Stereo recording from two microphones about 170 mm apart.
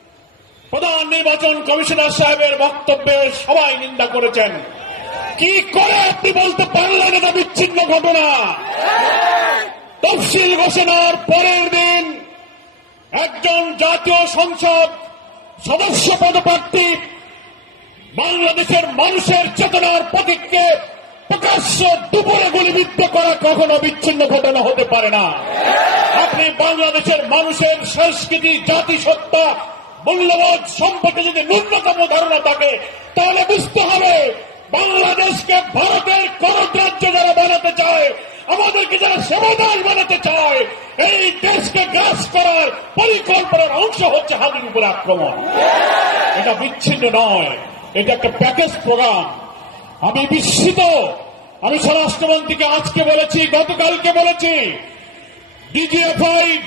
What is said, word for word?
প্রধান নির্বাচন কমিশনার সাহেবের বক্তব্যে সবাই নিন্দা করেছেন। কি করে আপনি বলতে পারলেন এটা বিচ্ছিন্ন ঘটনা? তফসিল ঘোষণার পরের দিন একজন জাতীয় সংসদ সদস্য পদপ্রার্থী বাংলাদেশের মানুষের চেতনার প্রতীককে প্রকাশ্য দুপুরে গুলিবিদ্ধ করা কখনো বিচ্ছিন্ন ঘটনা হতে পারে না। আপনি বাংলাদেশের মানুষের সংস্কৃতি, জাতিসত্তা, মূল্যবোধ সম্পর্কে যদি ন্যূনতম ধারণা থাকে তাহলে বুঝতে হবে বাংলাদেশকে ভারতের গণরাজ্য যারা বানাতে চায়, আমাদেরকে যারা সেবাদাস বানাতে চায়, এই দেশকে গ্রাস করার পরিকল্পনার অংশ হচ্ছে হাদির উপর আক্রমণ। এটা বিচ্ছিন্ন নয়, এটা একটা প্যাকেজ প্রোগ্রাম। আমি বিস্মিত। আমি স্বরাষ্ট্রমন্ত্রীকে আজকে বলেছি, গতকালকে বলেছি, ডিজিএফআই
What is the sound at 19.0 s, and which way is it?
Speech, 40° right (ahead or behind).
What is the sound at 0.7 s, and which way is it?
A man's voice, 40° right (ahead or behind).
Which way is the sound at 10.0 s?
35° right (ahead or behind).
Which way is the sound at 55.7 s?
35° right (ahead or behind).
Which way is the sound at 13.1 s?
35° right (ahead or behind).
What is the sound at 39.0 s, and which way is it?
Speech, 35° right (ahead or behind).